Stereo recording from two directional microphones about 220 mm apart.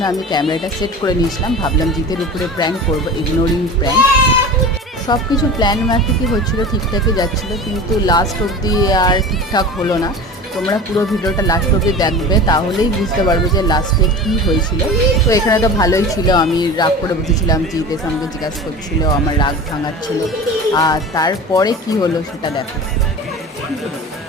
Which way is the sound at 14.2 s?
Centre (ahead or behind).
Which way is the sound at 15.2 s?
15° left (ahead or behind).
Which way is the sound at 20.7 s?
15° left (ahead or behind).